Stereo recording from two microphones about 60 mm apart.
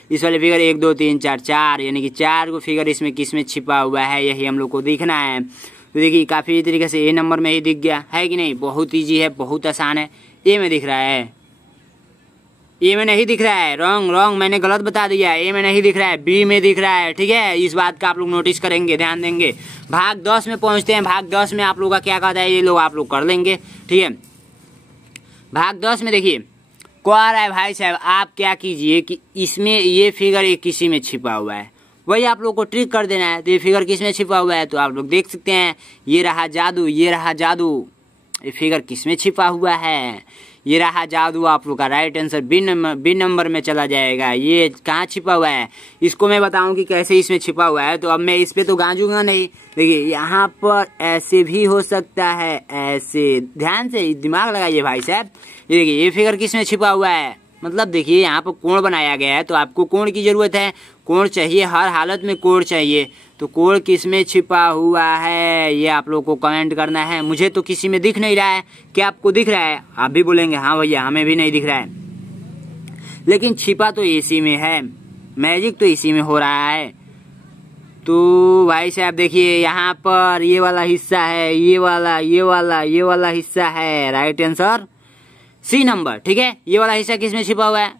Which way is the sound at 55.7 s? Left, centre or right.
Left.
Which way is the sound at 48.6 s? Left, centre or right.
Left.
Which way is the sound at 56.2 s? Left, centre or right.
Centre.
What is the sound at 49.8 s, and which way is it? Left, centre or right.
Speech, left.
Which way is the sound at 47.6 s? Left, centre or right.
Left.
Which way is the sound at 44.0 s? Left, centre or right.
Left.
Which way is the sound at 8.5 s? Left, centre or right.
Centre.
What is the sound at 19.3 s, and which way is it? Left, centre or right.
Speech, left.